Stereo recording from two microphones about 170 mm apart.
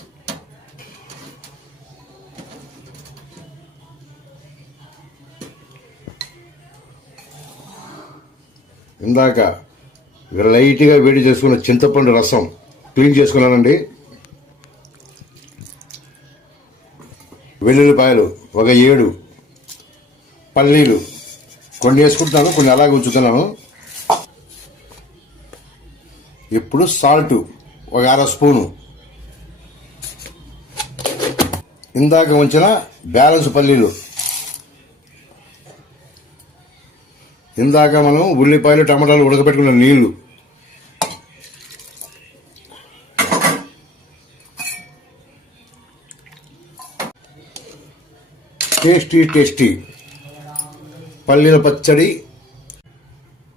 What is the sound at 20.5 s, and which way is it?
Speech, 60° left (ahead or behind).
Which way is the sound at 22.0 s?
50° left (ahead or behind).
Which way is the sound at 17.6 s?
50° left (ahead or behind).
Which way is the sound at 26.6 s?
50° left (ahead or behind).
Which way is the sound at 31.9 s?
45° left (ahead or behind).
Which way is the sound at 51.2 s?
50° left (ahead or behind).